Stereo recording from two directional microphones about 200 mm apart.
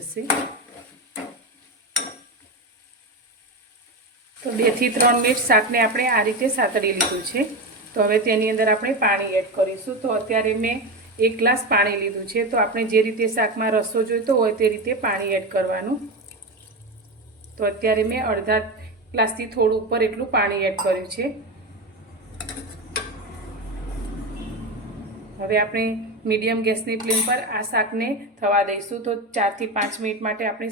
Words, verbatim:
તો બે થી ત્રણ મિનિટ શાકને આપણે આ રીતે સાતળી લીધું છે। તો હવે તેની અંદર આપણે પાણી એડ કરીશું। તો અત્યારે મેં એક ગ્લાસ પાણી લીધું છે। તો આપણે જે રીતે શાકમાં રસો જોઈતો હોય તે રીતે પાણી એડ કરવાનું। તો અત્યારે મેં અડધા ગ્લાસથી થોડું ઉપર એટલું પાણી એડ કર્યું છે। હવે આપણે મીડિયમ ગેસની ફ્લેમ પર આ શાકને થવા દઈશું। તો ચાર થી પાંચ મિનિટ માટે આપણે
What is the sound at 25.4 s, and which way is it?
A woman's voice, 50° right (ahead or behind).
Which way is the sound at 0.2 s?
55° right (ahead or behind).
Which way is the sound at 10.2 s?
45° right (ahead or behind).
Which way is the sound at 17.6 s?
50° right (ahead or behind).